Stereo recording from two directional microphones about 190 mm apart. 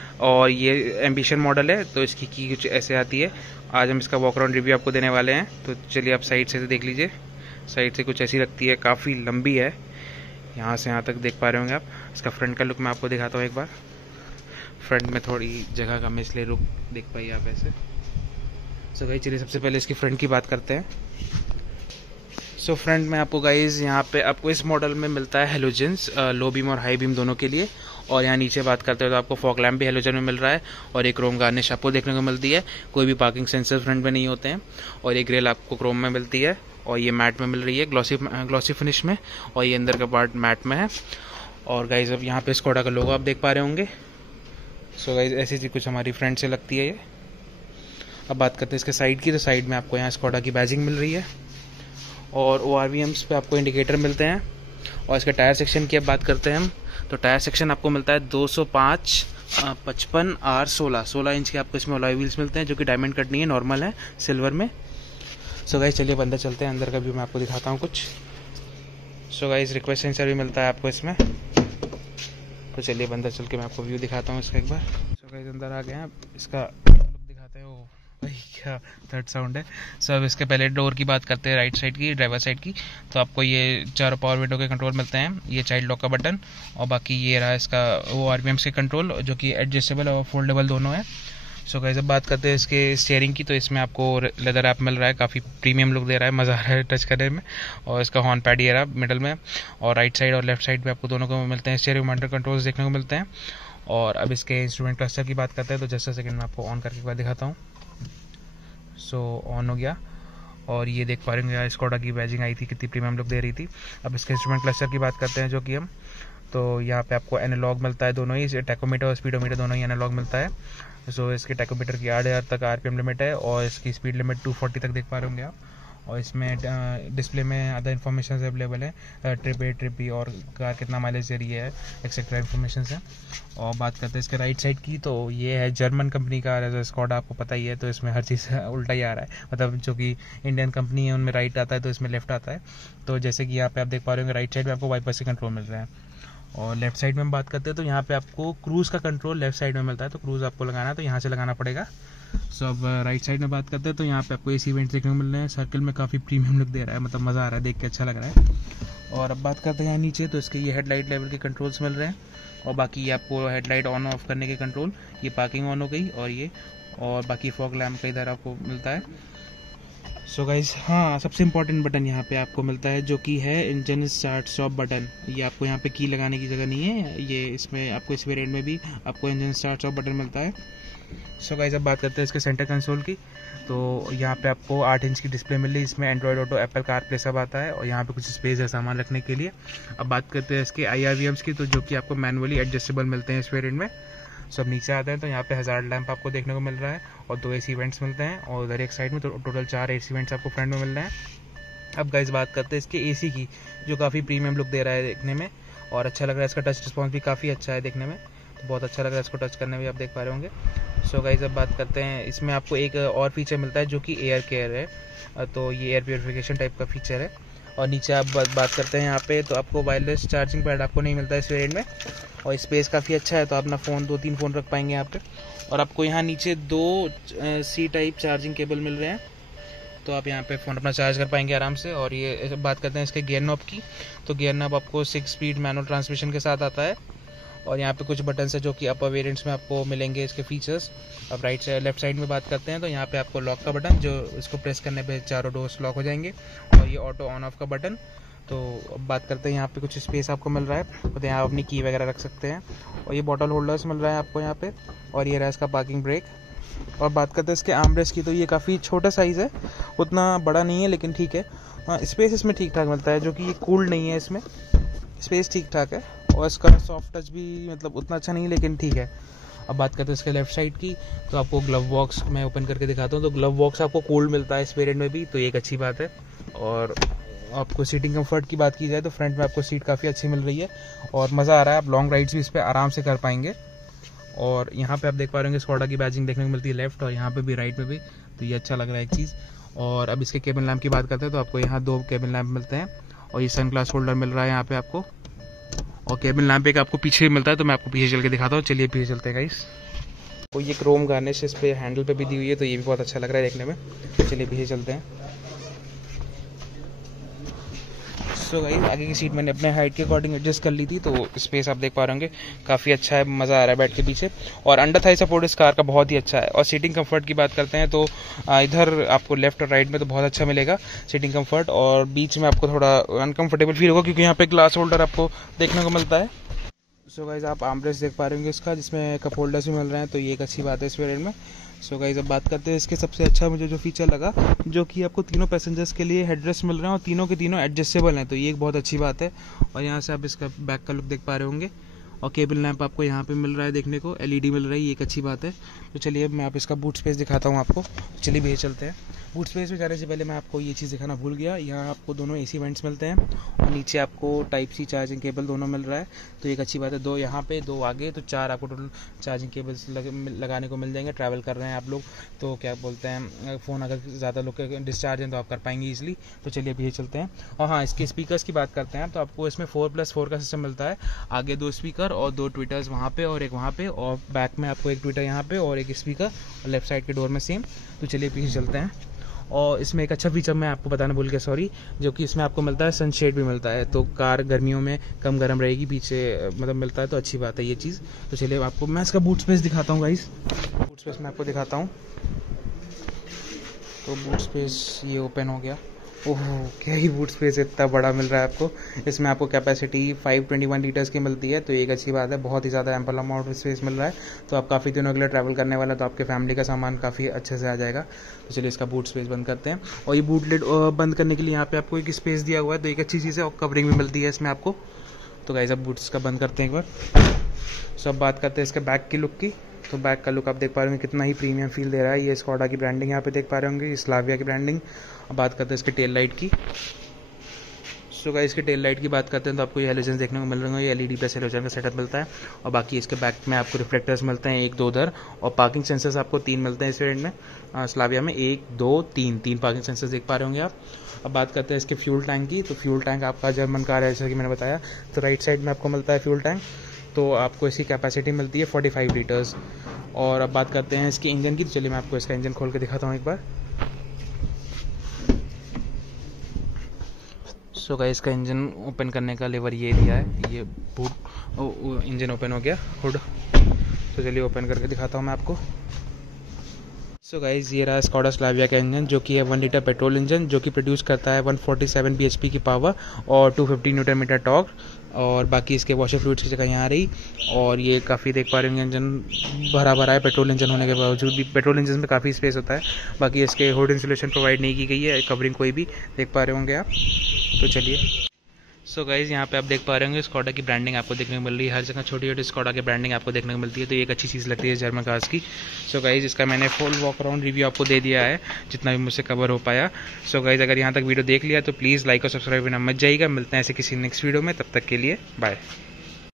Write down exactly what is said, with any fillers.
और ये ambition model है, तो इसकी की कुछ ऐसे आती है। आज हम इसका वॉक अराउंड रिव्यू आपको देने वाले हैं। तो चलिए आप साइड से देख लीजिए। साइड से कुछ ऐसी लगती है, काफ़ी लंबी है, यहाँ से यहाँ तक देख पा रहे होंगे आप। इसका फ्रंट का लुक मैं आपको दिखाता हूँ एक बार। फ्रंट में थोड़ी जगह कम है, इसलिए लुक देख पाइए आप ऐसे। सो गाइस चलिए सबसे पहले इसकी फ्रंट की बात करते हैं। सो so, फ्रंट में आपको गाइज यहाँ पे आपको इस मॉडल में मिलता है हेलोजेंस, लो बीम और हाई बीम दोनों के लिए। और यहाँ नीचे बात करते हैं तो आपको फॉग लैम्प भी हेलोजन में मिल रहा है और एक क्रोम गार्निश आपको देखने को मिलती है। कोई भी पार्किंग सेंसर फ्रंट में नहीं होते हैं। और एक ग्रिल आपको क्रोम में मिलती है और ये मैट में मिल रही है, ग्लॉसी ग्लॉसी फिनिश में, और ये अंदर का पार्ट मैट में है। और गाइज अब यहाँ पे स्कोडा का लोगो आप देख पा रहे होंगे। सो गाइज ऐसी चीज़ कुछ हमारी फ्रंट से लगती है ये। अब बात करते हैं इसके साइड की। तो साइड में आपको यहाँ स्कोडा की बैजिंग मिल रही है और ओ आर वी एम्स पे आपको इंडिकेटर मिलते हैं। और इसके टायर सेक्शन की अब बात करते हैं हम, तो टायर सेक्शन आपको मिलता है दो सौ पाँच पचपन आर सोलह सोलह इंच के आपको इसमें अलॉय व्हील्स मिलते हैं, जो कि डायमंड कट नहीं है, नॉर्मल है सिल्वर में। सो गाइस चलिए अब अंदर चलते हैं। अंदर का भी मैं आपको दिखाता हूँ कुछ। सो गाइस रिक्वेस्ट सेंसर भी मिलता है आपको इसमें। तो चलिए अब अंदर चल के मैं आपको व्यू दिखाता हूँ इसका एक बार। सो गाइस अंदर आ गए हैं, इसका लुक दिखाते हैं। वो भाई क्या थर्ड साउंड है। सो अब इसके पहले डोर की बात करते हैं, राइट साइड की, ड्राइवर साइड की। तो आपको ये चारों पावर विंडो के कंट्रोल मिलते हैं, ये चाइल्ड लॉक का बटन, और बाकी ये रहा इसका वो आरपीएम्स के कंट्रोल, जो कि एडजस्टेबल और फोल्डेबल दोनों है। सो गाइस अब बात करते हैं इसके स्टीयरिंग की। तो इसमें आपको लेदर रैप मिल रहा है, काफ़ी प्रीमियम लुक दे रहा है, मज़ा आ रहा है टच करने में। और इसका हॉर्न पैड ये रहा मिडल में, और राइट साइड और लेफ्ट साइड पे आपको दोनों को मिलते हैं स्टीयरिंग माउंटेड कंट्रोल्स देखने को मिलते हैं। और अब इसके इंस्ट्रूमेंट क्लस्टर की बात करते हैं। तो जस्ट अ सेकंड में आपको ऑन करके एक बार दिखाता हूँ। सो so, ऑन हो गया और ये देख पा रहे हैं स्कोडा की बैजिंग आई थी, कितनी प्रीमियम लुक दे रही थी। अब इसके इंस्ट्रूमेंट क्लस्टर की बात करते हैं, जो कि हम तो यहाँ पे आपको एनालॉग मिलता है, दोनों ही टैकोमीटर और स्पीडोमीटर दोनों ही एनालॉग मिलता है। सो so, इसके टैकोमीटर की आठ हज़ार तक आरपीएम लिमिट है और इसकी स्पीड लिमिट दो सौ चालीस तक देख पा रहे होंगे आप। और इसमें डिस्प्ले में अदर इन्फॉर्मेशन अवेलेबल है, ट्रिप ए ट्रिप बी और कार कितना माइलेज दे रही है, एक्सेट्रा इन्फॉर्मेशन है। और बात करते हैं इसके राइट साइड की। तो ये है जर्मन कंपनी का स्कोडा, आपको पता ही है। तो इसमें हर चीज़ उल्टा ही आ रहा है, मतलब जो कि इंडियन कंपनी है उनमें राइट आता है तो इसमें लेफ्ट आता है। तो जैसे कि यहाँ पे आप देख पा रहे होंगे, राइट साइड में आपको वाइपर से कंट्रोल मिल रहा है। और लेफ्ट साइड में हम बात करते हैं तो यहाँ पे आपको क्रूज़ का कंट्रोल लेफ्ट साइड में मिलता है। तो क्रूज़ आपको लगाना है तो यहाँ से लगाना पड़ेगा। सो अब राइट साइड में बात करते हैं तो यहाँ पे आपको एसी वेंट्स देखने को मिल रहे हैं। सर्कल में काफ़ी प्रीमियम लुक दे रहा है, मतलब मज़ा आ रहा है, देख के अच्छा लग रहा है। और अब बात करते हैं नीचे, तो इसके ये हेडलाइट लेवल के कंट्रोल्स मिल रहे हैं। और बाकी ये आपको हेडलाइट ऑन ऑफ करने के कंट्रोल, ये पार्किंग ऑन हो गई और ये, और बाकी फॉग लैम्प का इधर आपको मिलता है। सो गाइस हाँ, सबसे इम्पॉर्टेंट बटन यहाँ पे आपको मिलता है, जो कि है इंजन स्टार्ट स्टॉप बटन। ये आपको यहाँ पे की लगाने की जगह नहीं है, ये इसमें आपको इस वेरिएंट में भी आपको इंजन स्टार्ट स्टॉप बटन मिलता है। सो गाइस अब बात करते हैं इसके सेंटर कंसोल की। तो यहाँ पे आपको आठ इंच की डिस्प्ले मिल रही है, इसमें एंड्रॉयड ऑटो, एप्पल कारप्ले सब आता है और यहाँ पे कुछ स्पेस है सामान रखने के लिए। अब बात करते हैं इसके आई आर वी एम्स की, तो जो कि आपको मैनुअली एडजस्टेबल मिलते हैं इस वेरिएंट में। सब नीचे आते हैं तो यहाँ पे हज़ार लैंप आपको देखने को मिल रहा है और दो एसी वेंट्स मिलते हैं, और उधर एक साइड में तो टोटल चार एसी वेंट्स आपको फ्रंट में मिल रहे हैं। अब गाइस बात करते हैं इसके एसी की, जो काफ़ी प्रीमियम लुक दे रहा है देखने में और अच्छा लग रहा है। इसका टच रिस्पॉन्स भी काफ़ी अच्छा है देखने में, तो बहुत अच्छा लग रहा है इसको टच करने में, आप देख पा रहे होंगे। सो गाइस अब बात करते हैं, इसमें आपको एक और फीचर मिलता है जो कि एयर केयर है। तो ये एयर प्योरीफिकेशन टाइप का फीचर है। और नीचे आप बात करते हैं यहाँ पे, तो आपको वायरलेस चार्जिंग पैड आपको नहीं मिलता है इस वेरिएंट में। और स्पेस काफ़ी अच्छा है, तो आप अपना फ़ोन दो तीन फ़ोन रख पाएंगे यहाँ पे। और आपको यहाँ नीचे दो सी टाइप चार्जिंग केबल मिल रहे हैं, तो आप यहाँ पे फ़ोन अपना चार्ज कर पाएंगे आराम से। और ये बात करते हैं इसके गियर नॉब की, तो गियर नॉब आपको सिक्स स्पीड मैनुअल ट्रांसमिशन के साथ आता है। और यहाँ पे कुछ बटन्स है जो कि अपर वेरिएंट्स में आपको मिलेंगे इसके फीचर्स। अब राइट साइड लेफ्ट साइड में बात करते हैं तो यहाँ पे आपको लॉक का बटन, जो इसको प्रेस करने पे चारों डोर्स लॉक हो जाएंगे, और ये ऑटो ऑन ऑफ का बटन। तो अब बात करते हैं यहाँ पे कुछ स्पेस आपको मिल रहा है, तो यहाँ अपनी की वगैरह रख सकते हैं। और ये बॉटल होल्डर्स मिल रहा है आपको यहाँ पे, और ये रहा इसका पार्किंग ब्रेक। और बात करते हैं इसके आर्मरेस्ट की, तो ये काफ़ी छोटा साइज़ है, उतना बड़ा नहीं है लेकिन ठीक है। स्पेस इसमें ठीक ठाक मिलता है, जो कि ये कूल्ड नहीं है, इसमें स्पेस ठीक ठाक है। और इसका सॉफ्ट टच भी मतलब उतना अच्छा नहीं लेकिन ठीक है। अब बात करते हैं इसके लेफ्ट साइड की, तो आपको ग्लव बॉक्स मैं ओपन करके दिखाता हूँ। तो ग्लव बॉक्स आपको कूल्ड मिलता है इस वेरिएंट में भी, तो ये एक अच्छी बात है। और आपको सीटिंग कंफर्ट की बात की जाए तो फ्रंट में आपको सीट काफ़ी अच्छी मिल रही है और मज़ा आ रहा है, आप लॉन्ग राइड्स भी इस पर आराम से कर पाएंगे। और यहाँ पे आप देख पा रहे होंगे स्कोडा की बैजिंग देखने को मिलती है लेफ्ट और यहाँ पे भी राइट में भी, तो ये अच्छा लग रहा है एक चीज़। और अब इसके केबिन लैम्प की बात करते हैं तो आपको यहाँ दो केबिन लैम्प मिलते हैं और ये सन ग्लास होल्डर मिल रहा है यहाँ पे आपको, और केबिन लैम्प एक आपको पीछे मिलता है, तो मैं आपको पीछे चल के दिखाता हूँ। चलिए पीछे चलते हैं गाइस। तो ये क्रोम गार्निश इस पे हैंडल पे भी दी हुई है, तो ये भी बहुत अच्छा लग रहा है देखने में। तो चलिए पीछे चलते हैं। सो गाइस आगे की सीट मैंने अपने हाइट के अकॉर्डिंग एडजस्ट कर ली थी, तो स्पेस आप देख पा रहे होंगे काफ़ी अच्छा है, मज़ा आ रहा है बैठ के पीछे। और अंडर थाई सपोर्ट इस कार का बहुत ही अच्छा है। और सीटिंग कंफर्ट की बात करते हैं तो इधर आपको लेफ्ट और राइट में तो बहुत अच्छा मिलेगा सीटिंग कंफर्ट, और बीच में आपको थोड़ा अनकंफर्टेबल फील होगा क्योंकि यहाँ पे ग्लास होल्डर आपको देखने को मिलता है। सो गाइस आप आर्मरेस्ट देख पा रहे होंगे इसका, जिसमें कप होल्डर्स भी मिल रहे हैं, तो ये एक अच्छी बात है इस वेरिएंट में। सो गाइस अब बात करते हैं इसके सबसे अच्छा मुझे जो फीचर लगा, जो कि आपको तीनों पैसेंजर्स के लिए हेडरेस्ट मिल रहे हैं और तीनों के तीनों एडजस्टेबल हैं, तो ये एक बहुत अच्छी बात है। और यहाँ से आप इसका बैक का लुक देख पा रहे होंगे और केबिन लैंप आपको यहाँ पे मिल रहा है देखने को, एलईडी मिल रही है, ये एक अच्छी बात है। तो चलिए मैं आप इसका बूट स्पेस दिखाता हूँ आपको। चलिए भैया चलते हैं। बूट स्पेस में जाने से पहले मैं आपको ये चीज़ दिखाना भूल गया, यहाँ आपको दोनों एसी वेंट्स मिलते हैं और नीचे आपको टाइप सी चार्जिंग केबल दोनों मिल रहा है, तो एक अच्छी बात है। दो यहाँ पे दो आगे, तो चार आपको टोटल चार्जिंग केबल्स लग, लगाने को मिल जाएंगे। ट्रैवल कर रहे हैं आप लोग तो क्या बोलते हैं, फ़ोन अगर ज़्यादा लोग डिस्चार्ज हैं तो आप कर पाएंगे ईजिली। तो चलिए भैया चलते हैं। और हाँ इसके स्पीकर्स की बात करते हैं तो आपको इसमें फोर प्लस फोर का सिस्टम मिलता है, आगे दो स्पीकर और दो ट्विटर्स वहाँ पे और एक वहाँ पे, और बैक में आपको एक ट्विटर यहाँ पे और एक स्पीकर, और लेफ्ट साइड के डोर में सेम। तो चलिए पीछे चलते हैं। और इसमें एक अच्छा फीचर मैं आपको बताना भूल गया, सॉरी, जो कि इसमें आपको मिलता है सनशेड भी मिलता है, तो कार गर्मियों में कम गर्म रहेगी पीछे, मतलब मिलता है, तो अच्छी बात है ये चीज़। तो चलिए आपको मैं इसका बूट स्पेस दिखाता हूँ गाइस। बूट स्पेस मैं आपको दिखाता हूँ, तो बूट स्पेस ये ओपन हो गया। ओह क्या ही बूट स्पेस इतना बड़ा मिल रहा है आपको। इसमें आपको capacity five twenty one litres की मिलती है, तो एक अच्छी बात है, बहुत ही ज़्यादा एम्पल अमाउंट ऑफ स्पेस मिल रहा है। तो आप काफ़ी दिनों के लिए ट्रैवल करने वाला, तो आपके फैमिली का सामान काफ़ी अच्छे से आ जाएगा। तो चलिए इसका बूट स्पेस बंद करते हैं। और ये बूट लिड बंद करने के लिए यहाँ पे आपको एक स्पेस दिया हुआ है, तो एक अच्छी चीज़ है, और कवरिंग भी मिलती है इसमें आपको। तो गाइस अब बूट्स का बंद करते हैं एक बार। सो अब बात करते हैं इसके बैक की लुक की। तो बैक का लुक आप देख पा रहे होंगे कितना ही प्रीमियम फील दे रहा है, ये स्कोडा की ब्रांडिंग यहाँ पे देख पा रहे होंगे, स्लाविया की ब्रांडिंग। अब बात करते हैं इसके टेल लाइट की। सो गाइस इसके टेल लाइट की बात करते हैं तो आपको ये हेलोजन देखने को मिल रहे हैं, ये एलईडी प्लस हेलोजन का सेटअप मिलता है। और बाकी इसके बैक में आपको रिफ्लेक्टर्स मिलते हैं एक दो उधर, और पार्किंग सेंसर्स आपको तीन मिलते हैं इस वेरिएंट में, स्लाविया में एक दो तीन तीन पार्किंग सेंसर्स देख पा रहे होंगे आप। अब बात करते हैं इसके फ्यूल टैंक की। तो फ्यूल टैंक आपका जर्मन कार है जैसा कि मैंने बताया, तो राइट साइड में आपको मिलता है फ्यूल टैंक, तो आपको इसकी कैपेसिटी मिलती है फोर्टी फाइव लीटर्स। और अब बात करते हैं इसके इंजन की, तो चलिए मैं आपको इसका इंजन खोल के दिखाता हूँ एक बार। सो गाइस इसका इंजन ओपन करने का लेवर ये दिया है, ये बूट इंजन ओपन हो गया, हुड। तो चलिए ओपन करके दिखाता हूँ मैं आपको। सो गाइस ये रहा स्कोडा स्लाविया का इंजन, जो कि है वन लीटर पेट्रोल इंजन, जो कि प्रोड्यूस करता है वन फोर्टी सेवन बीएचपी की पावर और to fifty Newton metre torque. और बाकी इसके वॉशर फ्लूइड्स की जगह यहाँ आ रही, और ये काफ़ी देख पा रहे हैं इंजन भरा भरा है पेट्रोल इंजन होने के बावजूद भी, पेट्रोल इंजन में काफ़ी स्पेस होता है। बाकी इसके हुड इंसुलेशन प्रोवाइड नहीं की गई है, कवरिंग कोई भी देख पा रहे होंगे आप। तो चलिए सो गाइस यहाँ पे आप देख पा रहे होंगे स्कोडा की ब्रांडिंग आपको देखने को मिल रही है, हर जगह छोटी छोटी स्कोडा की ब्रांडिंग आपको देखने को मिलती है, तो ये एक अच्छी चीज़ लगती है जर्मन कार्स की। सो गाइस इसका मैंने फुल वॉक अराउंड रिव्यू आपको दे दिया है, जितना भी मुझसे कवर हो पाया। सो गाइस अगर यहाँ तक वीडियो देख लिया तो प्लीज़ लाइक और सब्सक्राइब करना मत जाइएगा। मिलते हैं ऐसे किसी नेक्स्ट वीडियो में, तब तक के लिए बाय।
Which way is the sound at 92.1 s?
15° left (ahead or behind).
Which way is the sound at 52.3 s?
5° left (ahead or behind).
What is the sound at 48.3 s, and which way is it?
Speech, 20° left (ahead or behind).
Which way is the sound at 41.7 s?
10° left (ahead or behind).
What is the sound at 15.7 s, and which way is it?
Speech, 25° right (ahead or behind).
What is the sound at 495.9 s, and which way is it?
Speech, 15° right (ahead or behind).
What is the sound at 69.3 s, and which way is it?
Speech, centre (ahead or behind).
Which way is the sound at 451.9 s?
15° left (ahead or behind).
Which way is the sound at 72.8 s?
15° left (ahead or behind).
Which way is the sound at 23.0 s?
15° left (ahead or behind).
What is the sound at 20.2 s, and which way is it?
Speech, 15° right (ahead or behind).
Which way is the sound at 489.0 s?
10° left (ahead or behind).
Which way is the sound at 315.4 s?
10° left (ahead or behind).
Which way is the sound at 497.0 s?
20° left (ahead or behind).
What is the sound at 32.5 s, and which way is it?
A man's voice, 10° right (ahead or behind).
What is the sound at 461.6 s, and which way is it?
Speech, centre (ahead or behind).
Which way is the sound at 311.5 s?
10° left (ahead or behind).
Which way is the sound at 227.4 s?
10° right (ahead or behind).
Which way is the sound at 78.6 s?
10° left (ahead or behind).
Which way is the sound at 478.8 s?
25° left (ahead or behind).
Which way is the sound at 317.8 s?
20° left (ahead or behind).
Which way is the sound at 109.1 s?
Centre (ahead or behind).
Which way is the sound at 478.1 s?
10° left (ahead or behind).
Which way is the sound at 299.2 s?
15° left (ahead or behind).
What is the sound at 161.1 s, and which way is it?
Speech, 25° left (ahead or behind).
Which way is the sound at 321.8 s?
35° left (ahead or behind).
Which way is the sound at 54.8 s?
15° right (ahead or behind).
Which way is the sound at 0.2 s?
10° left (ahead or behind).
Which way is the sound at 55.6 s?
5° right (ahead or behind).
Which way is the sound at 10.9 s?
Centre (ahead or behind).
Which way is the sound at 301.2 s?
Centre (ahead or behind).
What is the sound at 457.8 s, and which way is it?
Speech, 5° left (ahead or behind).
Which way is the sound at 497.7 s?
5° left (ahead or behind).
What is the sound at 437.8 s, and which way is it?
Speech, 15° left (ahead or behind).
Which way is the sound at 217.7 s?
20° left (ahead or behind).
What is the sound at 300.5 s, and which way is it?
Speech, 15° right (ahead or behind).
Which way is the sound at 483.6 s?
10° left (ahead or behind).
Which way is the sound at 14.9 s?
5° right (ahead or behind).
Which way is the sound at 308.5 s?
40° left (ahead or behind).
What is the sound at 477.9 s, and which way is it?
Speech, 25° left (ahead or behind).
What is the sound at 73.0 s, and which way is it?
Speech, 5° left (ahead or behind).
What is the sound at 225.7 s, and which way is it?
Speech, 5° left (ahead or behind).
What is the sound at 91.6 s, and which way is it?
Speech, 15° left (ahead or behind).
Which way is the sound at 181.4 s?
60° left (ahead or behind).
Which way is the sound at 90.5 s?
10° right (ahead or behind).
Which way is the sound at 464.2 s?
5° left (ahead or behind).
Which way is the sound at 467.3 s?
45° left (ahead or behind).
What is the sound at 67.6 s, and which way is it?
Speech, centre (ahead or behind).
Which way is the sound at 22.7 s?
5° right (ahead or behind).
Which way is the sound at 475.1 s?
45° left (ahead or behind).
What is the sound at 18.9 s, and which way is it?
Speech, 50° right (ahead or behind).